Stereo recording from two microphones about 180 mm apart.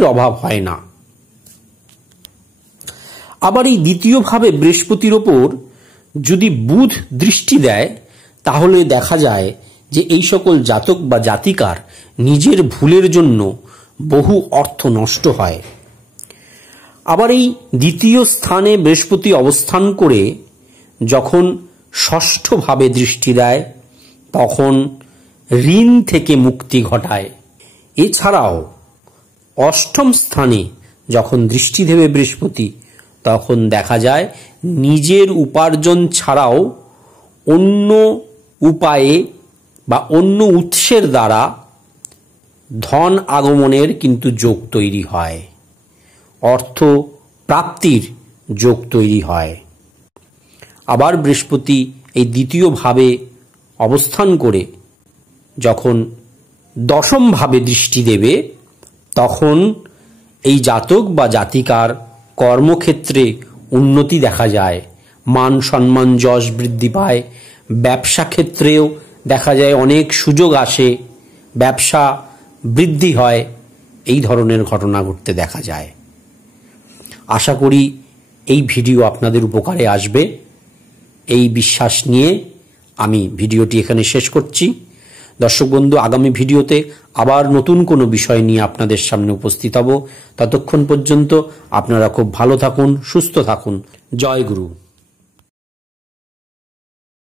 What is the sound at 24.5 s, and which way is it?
Speech, 5° left (ahead or behind).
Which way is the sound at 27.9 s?
10° right (ahead or behind).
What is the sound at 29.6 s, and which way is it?
A man's voice, 10° right (ahead or behind).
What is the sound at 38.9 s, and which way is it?
A man's voice, 5° right (ahead or behind).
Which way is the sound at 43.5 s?
10° left (ahead or behind).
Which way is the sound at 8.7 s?
20° right (ahead or behind).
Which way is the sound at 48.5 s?
15° right (ahead or behind).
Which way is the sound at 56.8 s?
10° right (ahead or behind).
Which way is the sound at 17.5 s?
5° right (ahead or behind).